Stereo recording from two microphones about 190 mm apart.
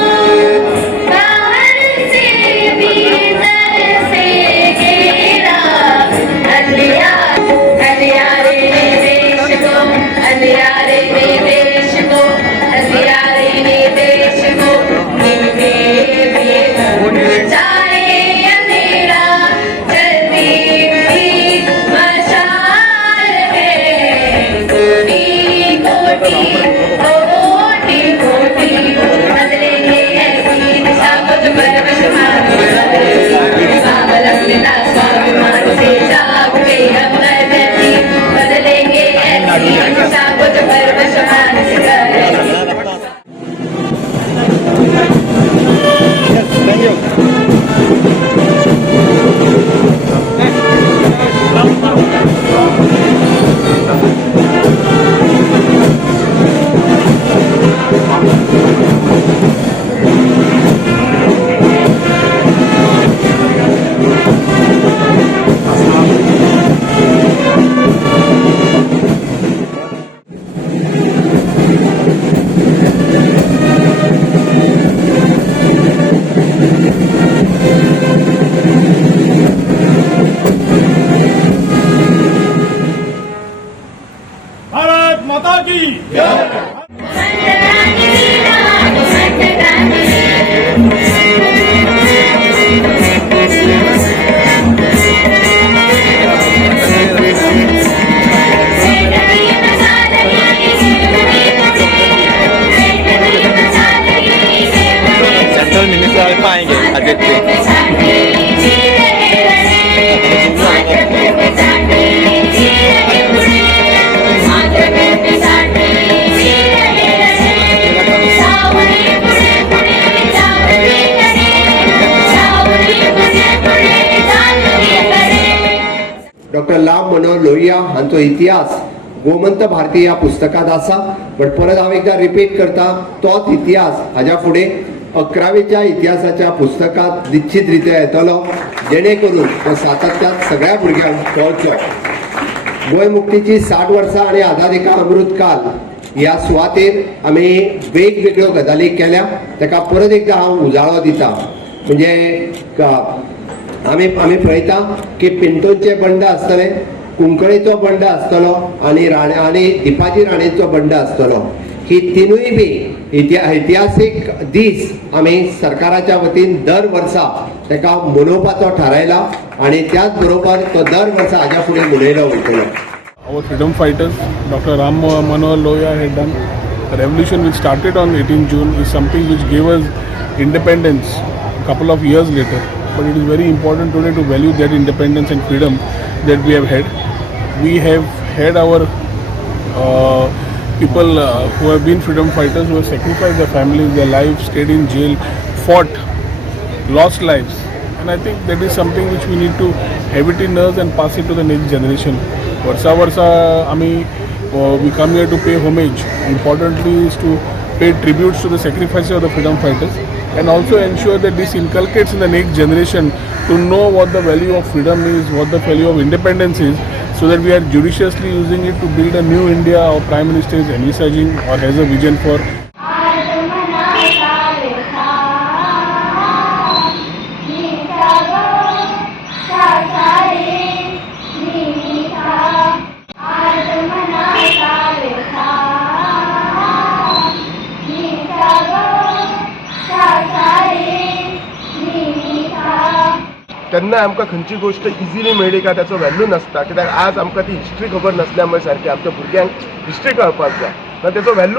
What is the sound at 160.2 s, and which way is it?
A man's voice, 55° right (ahead or behind).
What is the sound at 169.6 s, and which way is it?
A man's voice, 55° right (ahead or behind).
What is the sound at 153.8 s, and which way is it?
A man's voice, 55° right (ahead or behind).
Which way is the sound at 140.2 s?
55° right (ahead or behind).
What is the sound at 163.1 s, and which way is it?
A man's voice, 60° right (ahead or behind).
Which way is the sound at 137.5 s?
55° right (ahead or behind).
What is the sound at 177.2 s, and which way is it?
Speech, 5° left (ahead or behind).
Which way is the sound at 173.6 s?
Centre (ahead or behind).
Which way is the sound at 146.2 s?
55° right (ahead or behind).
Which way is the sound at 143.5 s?
55° right (ahead or behind).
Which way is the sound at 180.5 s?
5° left (ahead or behind).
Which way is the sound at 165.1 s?
60° right (ahead or behind).